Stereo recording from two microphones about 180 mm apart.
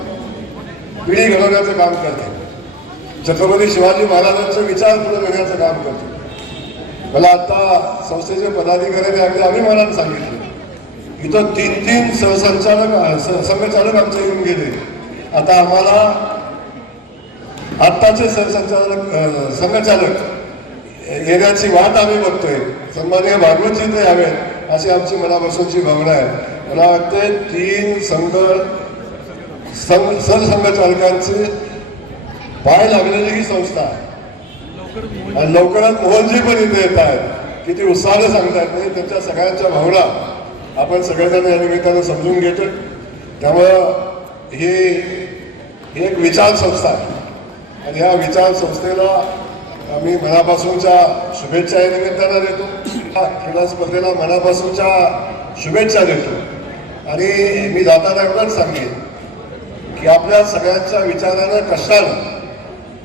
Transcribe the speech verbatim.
पिढी घडवण्याचं काम करते. छत्रपती शिवाजी महाराजांचा विचार पुढे नेण्याचं काम करते. मला आता संस्थेचे पदाधिकाऱ्यांनी अगदी अभिमानानं सांगितलं, इथं तीन तीन सहसंचालक संघचालक आमचे येऊन गेले. आता आम्हाला आत्ताचे सरसंचालक संघचालक येण्याची वाट आम्ही बघतोय. सन्माननीय भागवतजी ते यावेत अशी आमची मनापासूनची भावना आहे. मला वाटते तीन संघ संघ सरसंघचालकांचे पाय लागलेली ही संस्था आहे आणि लवकरात मोहनजी पण इथे येत आहेत. किती उत्साहाने सांगतायत नाही, त्यांच्या सगळ्यांच्या भावना आपण सगळेजण या निमित्तानं समजून घेतो. त्यामुळं ही एक विचार संस्था आहे आणि ह्या विचार संस्थेला आम्ही मनापासूनच्या शुभेच्छा या निमित्तानं देतो. क्रीडा स्पर्धेला मनापासूनच्या शुभेच्छा देतो. आणि मी जाताना एवढंच सांगेन की आपल्या सगळ्यांच्या विचारानं कष्टानं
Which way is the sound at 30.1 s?
55° left (ahead or behind).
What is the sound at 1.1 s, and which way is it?
A man's voice, 55° left (ahead or behind).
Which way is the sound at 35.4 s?
55° left (ahead or behind).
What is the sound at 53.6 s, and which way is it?
A man's voice, 55° left (ahead or behind).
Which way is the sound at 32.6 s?
55° left (ahead or behind).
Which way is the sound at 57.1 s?
55° left (ahead or behind).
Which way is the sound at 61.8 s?
60° left (ahead or behind).